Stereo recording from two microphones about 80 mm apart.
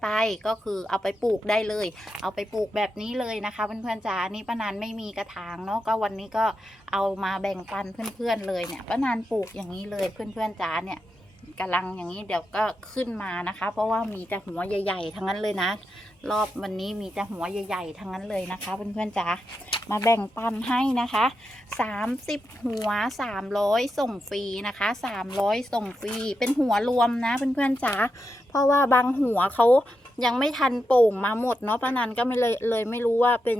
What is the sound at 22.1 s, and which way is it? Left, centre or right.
Speech, centre.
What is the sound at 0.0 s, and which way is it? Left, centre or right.
A woman's voice, centre.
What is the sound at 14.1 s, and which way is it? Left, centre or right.
A woman's voice, left.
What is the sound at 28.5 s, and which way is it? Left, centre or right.
Speech, left.